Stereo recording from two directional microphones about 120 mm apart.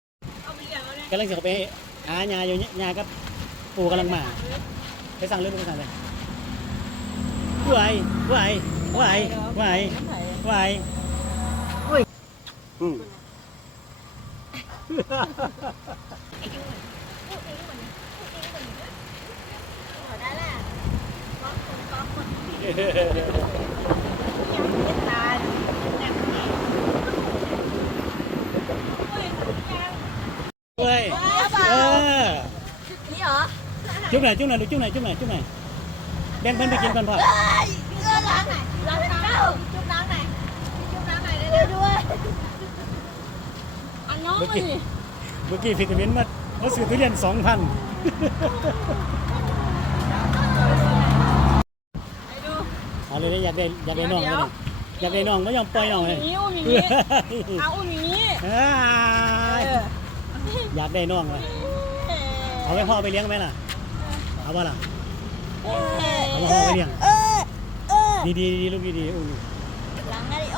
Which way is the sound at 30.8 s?
75° right (ahead or behind).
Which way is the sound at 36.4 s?
85° right.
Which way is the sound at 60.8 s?
55° right (ahead or behind).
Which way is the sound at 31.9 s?
80° right.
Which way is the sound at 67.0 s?
10° right (ahead or behind).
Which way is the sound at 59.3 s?
90° right.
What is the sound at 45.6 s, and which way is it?
Speech, 90° right.